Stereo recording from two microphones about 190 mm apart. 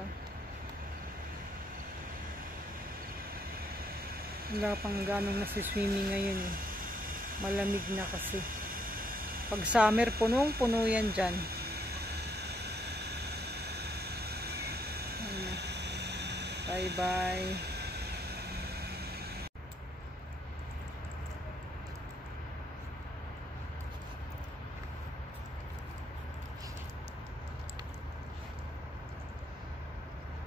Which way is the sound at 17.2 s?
60° right (ahead or behind).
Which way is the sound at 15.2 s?
60° right (ahead or behind).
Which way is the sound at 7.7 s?
50° right (ahead or behind).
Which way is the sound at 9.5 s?
5° right (ahead or behind).